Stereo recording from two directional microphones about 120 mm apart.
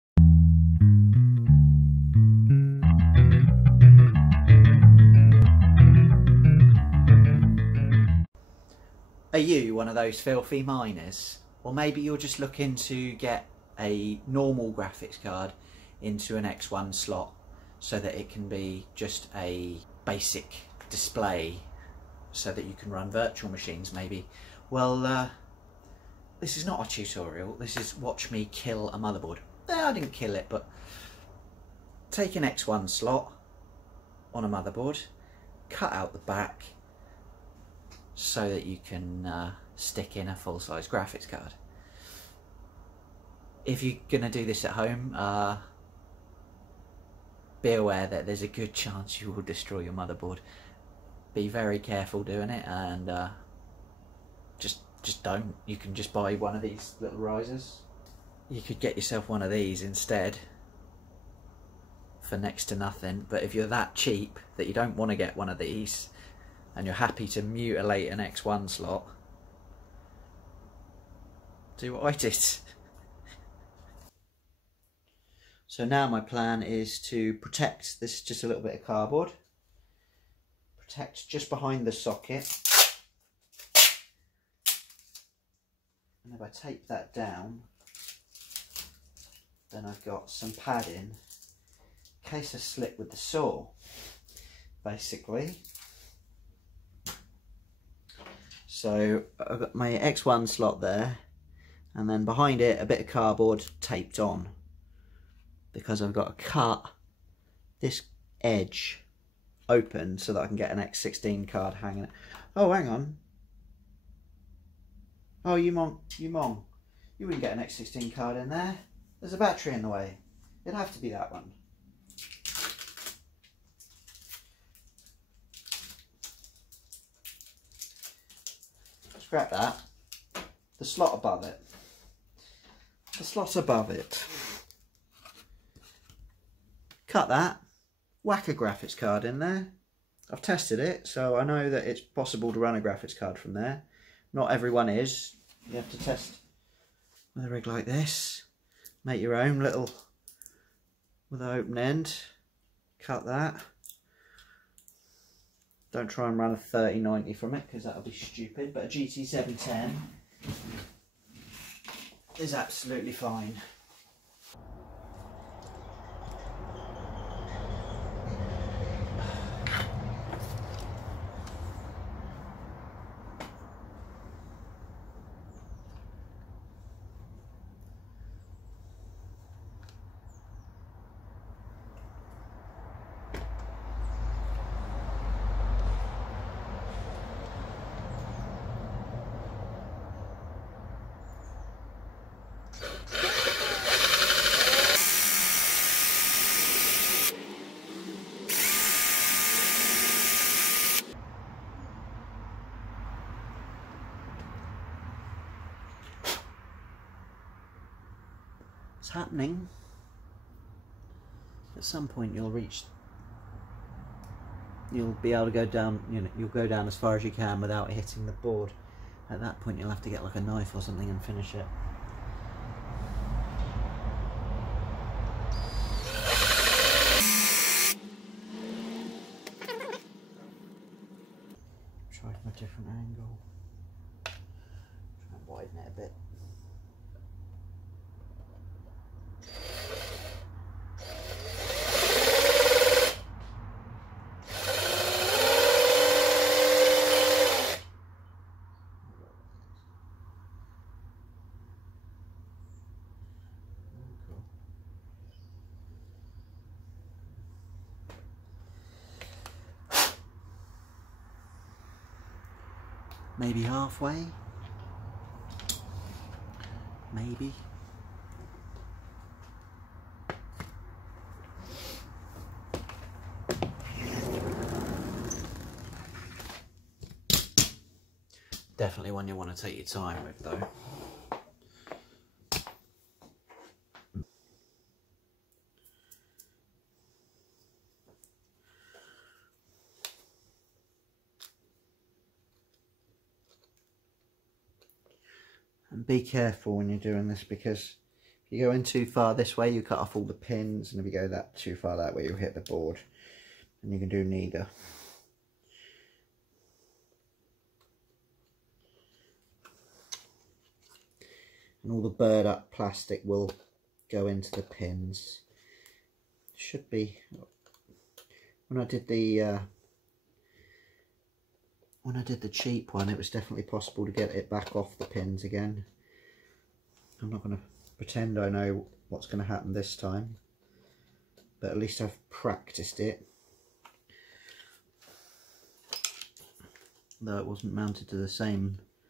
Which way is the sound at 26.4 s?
10° left (ahead or behind).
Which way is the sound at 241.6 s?
Centre (ahead or behind).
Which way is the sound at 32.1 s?
15° right (ahead or behind).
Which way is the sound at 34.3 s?
15° right (ahead or behind).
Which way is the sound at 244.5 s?
Centre (ahead or behind).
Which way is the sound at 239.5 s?
Centre (ahead or behind).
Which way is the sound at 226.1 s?
Centre (ahead or behind).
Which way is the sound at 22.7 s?
15° left (ahead or behind).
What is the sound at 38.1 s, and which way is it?
Speech, 15° right (ahead or behind).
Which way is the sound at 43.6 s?
15° right (ahead or behind).